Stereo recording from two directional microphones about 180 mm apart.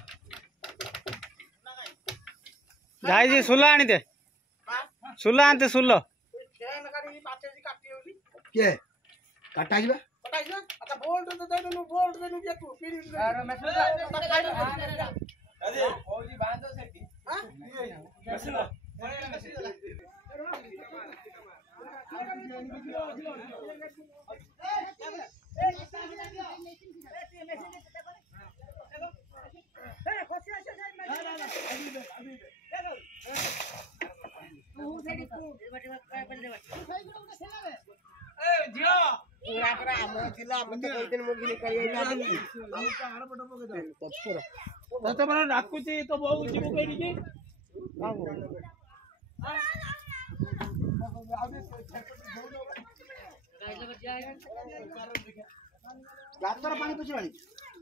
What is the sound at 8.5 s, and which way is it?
Speech, 60° left (ahead or behind).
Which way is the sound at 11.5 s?
Centre (ahead or behind).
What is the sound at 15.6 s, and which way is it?
Speech, 40° right (ahead or behind).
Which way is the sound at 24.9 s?
40° left (ahead or behind).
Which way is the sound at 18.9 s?
60° right (ahead or behind).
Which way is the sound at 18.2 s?
45° right (ahead or behind).